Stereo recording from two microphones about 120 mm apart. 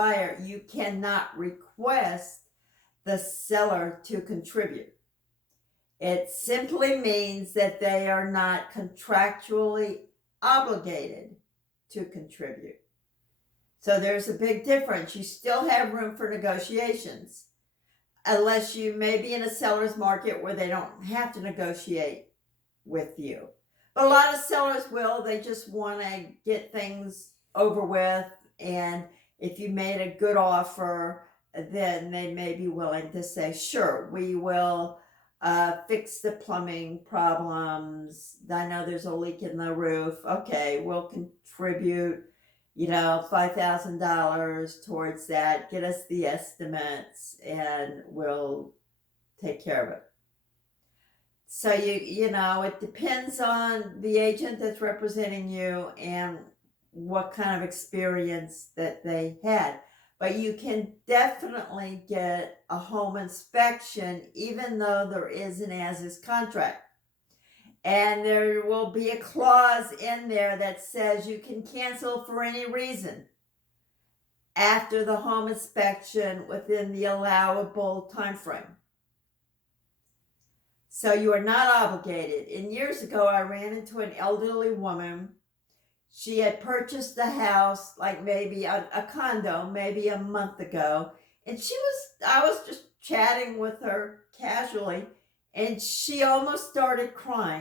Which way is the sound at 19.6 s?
30° right (ahead or behind).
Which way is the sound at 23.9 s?
30° right (ahead or behind).